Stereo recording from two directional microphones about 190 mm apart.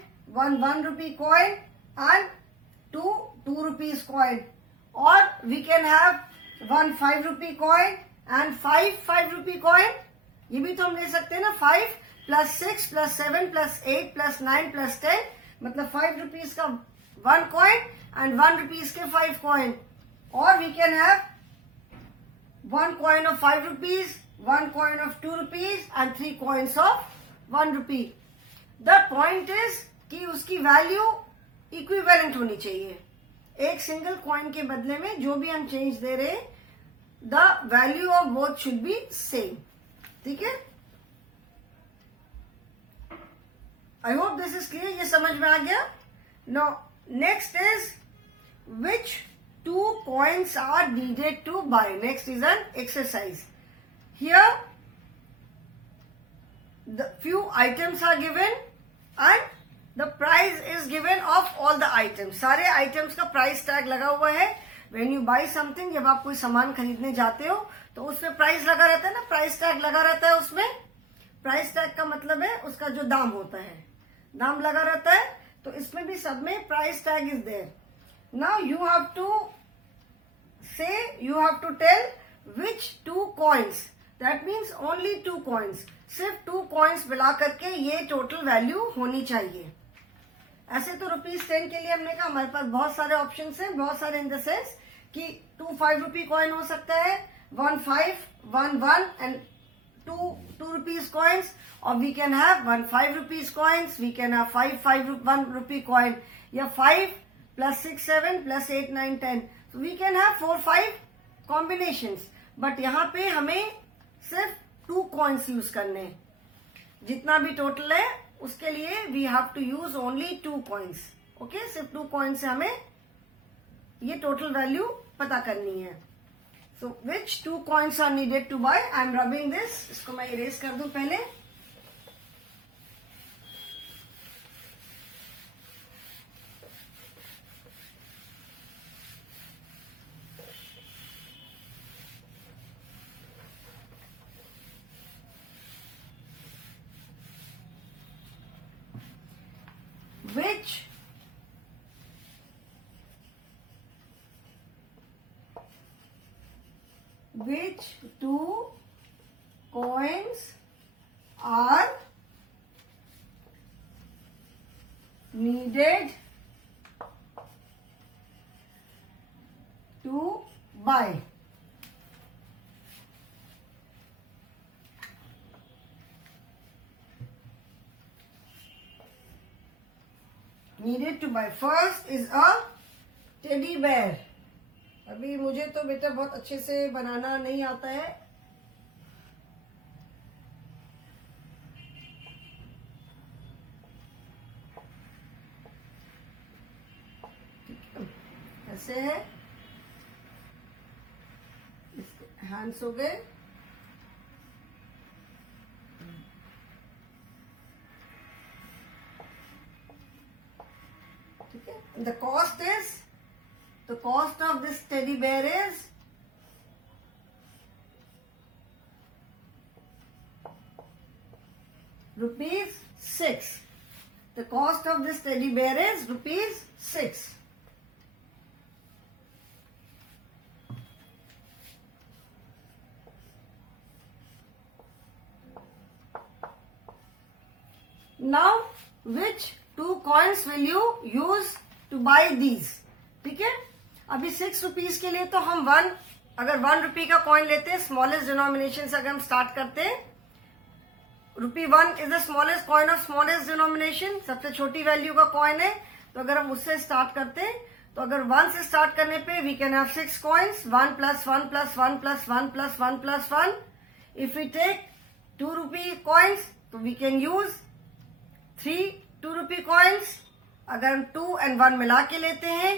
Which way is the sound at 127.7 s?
25° right (ahead or behind).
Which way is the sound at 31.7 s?
20° right (ahead or behind).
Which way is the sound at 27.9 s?
20° right (ahead or behind).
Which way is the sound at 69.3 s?
20° right (ahead or behind).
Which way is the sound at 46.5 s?
15° right (ahead or behind).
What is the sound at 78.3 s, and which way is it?
Speech, 10° right (ahead or behind).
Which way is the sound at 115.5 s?
10° right (ahead or behind).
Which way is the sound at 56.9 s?
20° right (ahead or behind).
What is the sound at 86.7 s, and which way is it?
Speech, 10° right (ahead or behind).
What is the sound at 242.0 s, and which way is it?
A woman's voice, 20° right (ahead or behind).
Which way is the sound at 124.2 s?
10° right (ahead or behind).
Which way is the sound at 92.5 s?
15° right (ahead or behind).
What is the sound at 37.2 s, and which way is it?
A woman's voice, 20° right (ahead or behind).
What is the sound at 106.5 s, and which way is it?
A woman's voice, 15° right (ahead or behind).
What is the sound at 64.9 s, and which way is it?
A woman's voice, 15° right (ahead or behind).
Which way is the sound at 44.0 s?
15° right (ahead or behind).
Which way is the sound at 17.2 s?
15° right (ahead or behind).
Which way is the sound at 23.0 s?
15° right (ahead or behind).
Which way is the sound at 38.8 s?
20° right (ahead or behind).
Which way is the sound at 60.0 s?
10° right (ahead or behind).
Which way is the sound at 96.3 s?
15° right (ahead or behind).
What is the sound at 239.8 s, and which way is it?
A woman's voice, 20° right (ahead or behind).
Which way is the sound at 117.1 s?
10° right (ahead or behind).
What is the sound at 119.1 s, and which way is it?
A woman's voice, 10° right (ahead or behind).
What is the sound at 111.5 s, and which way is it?
A woman's voice, 15° right (ahead or behind).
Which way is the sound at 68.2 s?
10° right (ahead or behind).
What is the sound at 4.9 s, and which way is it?
A woman's voice, 15° right (ahead or behind).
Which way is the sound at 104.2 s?
15° right (ahead or behind).